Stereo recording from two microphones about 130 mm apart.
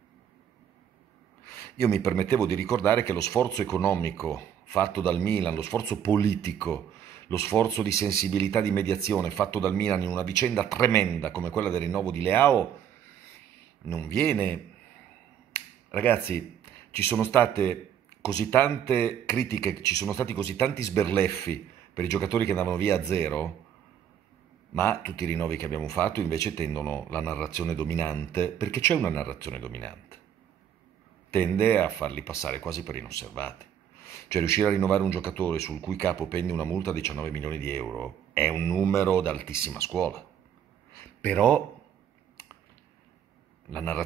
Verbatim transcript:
Io mi permettevo di ricordare che lo sforzo economico fatto dal Milan, lo sforzo politico, lo sforzo di sensibilità, di mediazione fatto dal Milan in una vicenda tremenda come quella del rinnovo di Leao non viene... Ragazzi, ci sono state così tante critiche, ci sono stati così tanti sberleffi per i giocatori che andavano via a zero, ma tutti i rinnovi che abbiamo fatto invece tendono la narrazione dominante, perché c'è una narrazione dominante, tende a farli passare quasi per inosservati. Cioè riuscire a rinnovare un giocatore sul cui capo pende una multa di diciannove milioni di euro è un numero d'altissima scuola. Però la narrazione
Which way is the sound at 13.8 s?
20° left (ahead or behind).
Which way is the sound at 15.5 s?
15° left (ahead or behind).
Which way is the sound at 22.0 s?
20° left (ahead or behind).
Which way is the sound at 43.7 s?
10° left (ahead or behind).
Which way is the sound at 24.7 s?
20° left (ahead or behind).